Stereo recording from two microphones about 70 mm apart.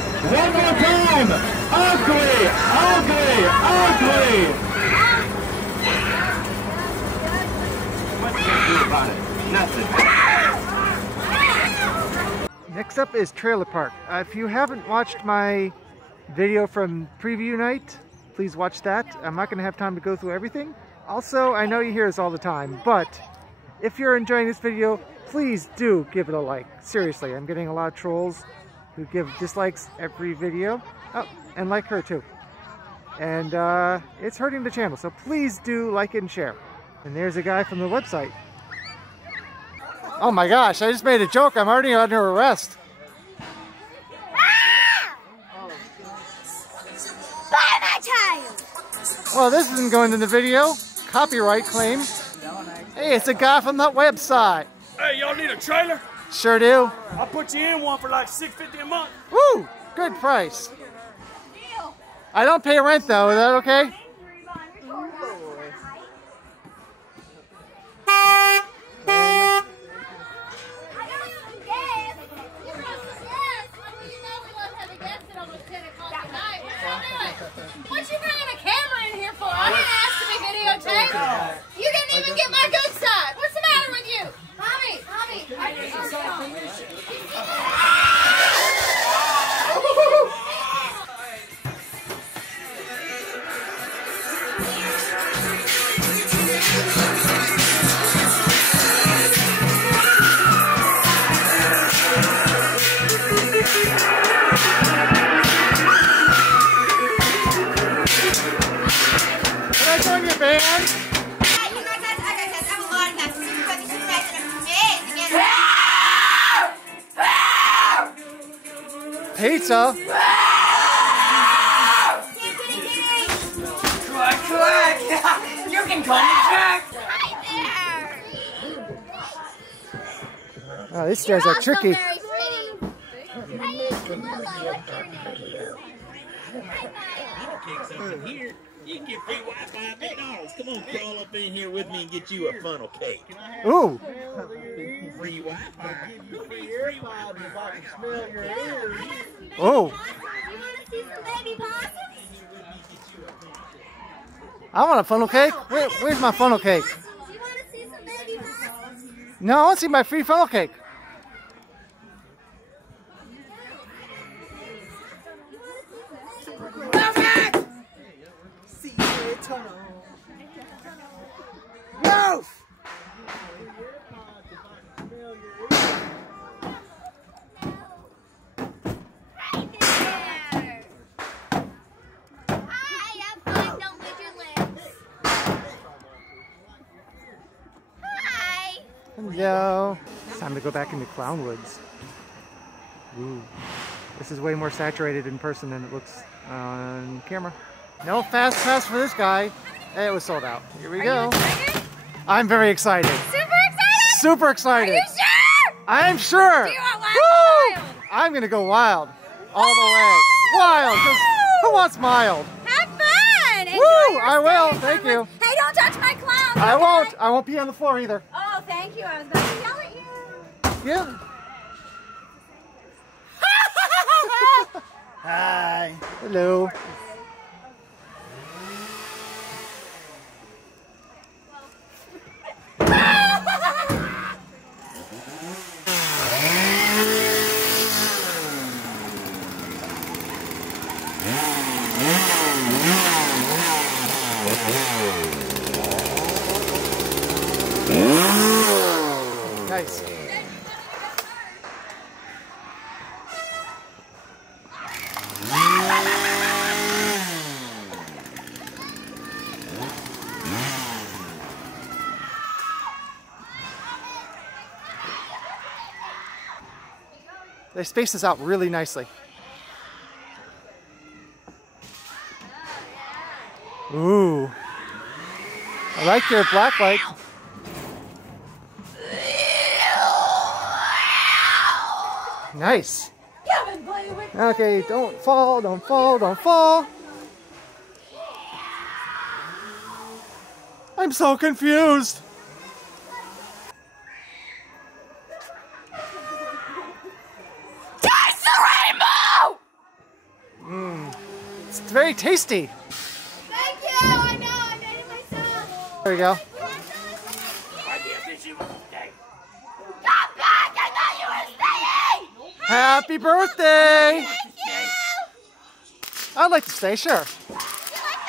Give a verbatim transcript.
One more time. Ugly, ugly, ugly. What can you do about it? Nothing. Next up is Trailer Park. Uh, if you haven't watched my video from preview night, please watch that. I'm not going to have time to go through everything. Also, I know you hear this all the time, but if you're enjoying this video, please do give it a like. Seriously, I'm getting a lot of trolls who give dislikes every video. Oh, and like her too. And uh, it's hurting the channel, so please do like and share. And there's a guy from the website. Oh my gosh, I just made a joke. I'm already under arrest. Well, this isn't going in the video. Copyright claim. Hey, it's a guy from that website. Hey, y'all need a trailer? Sure do. I'll put you in one for like six fifty a month. Woo! Good price. I don't pay rent though, is that okay? What you bringing a camera in here for? I didn't ask to be videotaped. You didn't even get my good side. What's the matter with you? Mommy, mommy. I need some permission. Pizza? Cluck, cluck! You can call me Jack! Hi there! Oh, these stairs are tricky. Very pretty. Here, you can get free Wi-Fi at McDonald's. Come on, crawl up in here with me and get you a funnel cake. Ooh! Free Wi-Fi. Free AirPods if I can smell your ears. Oh! You want to see some baby possums? I want a funnel cake. Where, where's my funnel cake? Do you want to see some baby possums? No, I want to see my free funnel cake. Perfect! See you tunnel. Move! Hello. It's time to go back into Clown Woods. Ooh. This is way more saturated in person than it looks on camera. No fast pass for this guy. It was sold out. Here we Are go. You excited? I'm very excited. Super excited? Super excited. Are you sure? I'm sure. Do you want wild or mild? I'm gonna go wild. All Woo! the way. Wild. Who wants mild? Have fun. Enjoy Woo! I will. Thank you. Hey, don't touch my clown. I okay? won't. I won't pee on the floor either. Oh, thank you. I was about to yell at you. Yeah. Hi. Hello. Nice. They space this out really nicely. Ooh. I like your black light. Nice. Okay, don't fall, don't fall, don't fall. I'm so confused. Taste the rainbow! Mmm. It's very tasty. Thank you. I know. I made it myself. There we go. Happy birthday! Thank you! I'd like to stay, sure.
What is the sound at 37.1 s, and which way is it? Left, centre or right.
Speech, centre.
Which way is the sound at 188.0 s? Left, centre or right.
Centre.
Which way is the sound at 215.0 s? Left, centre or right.
Centre.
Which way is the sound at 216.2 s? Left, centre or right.
Centre.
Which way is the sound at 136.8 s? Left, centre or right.
Right.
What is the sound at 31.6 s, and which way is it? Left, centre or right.
Speech, right.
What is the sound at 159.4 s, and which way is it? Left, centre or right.
Speech, centre.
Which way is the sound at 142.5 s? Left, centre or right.
Right.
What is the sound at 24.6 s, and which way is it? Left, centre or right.
Speech, centre.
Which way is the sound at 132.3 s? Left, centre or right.
Left.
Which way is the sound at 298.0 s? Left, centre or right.
Right.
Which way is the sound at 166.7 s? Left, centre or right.
Right.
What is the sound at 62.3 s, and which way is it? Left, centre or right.
Speech, centre.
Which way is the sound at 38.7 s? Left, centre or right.
Left.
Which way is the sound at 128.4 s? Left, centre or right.
Right.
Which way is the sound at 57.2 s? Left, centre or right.
Right.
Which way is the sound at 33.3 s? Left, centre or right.
Right.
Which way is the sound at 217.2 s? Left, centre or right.
Centre.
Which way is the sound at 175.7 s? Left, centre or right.
Left.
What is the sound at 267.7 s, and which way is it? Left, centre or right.
Speech, centre.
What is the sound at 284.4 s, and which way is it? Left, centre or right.
A child's voice, left.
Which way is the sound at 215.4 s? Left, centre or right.
Right.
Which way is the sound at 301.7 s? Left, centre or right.
Centre.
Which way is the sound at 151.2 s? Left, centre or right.
Right.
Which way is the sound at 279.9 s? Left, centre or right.
Right.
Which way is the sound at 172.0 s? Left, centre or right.
Right.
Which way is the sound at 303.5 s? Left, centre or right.
Right.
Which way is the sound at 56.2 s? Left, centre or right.
Centre.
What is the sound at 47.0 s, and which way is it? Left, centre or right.
Music, right.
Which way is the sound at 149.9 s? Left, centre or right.
Centre.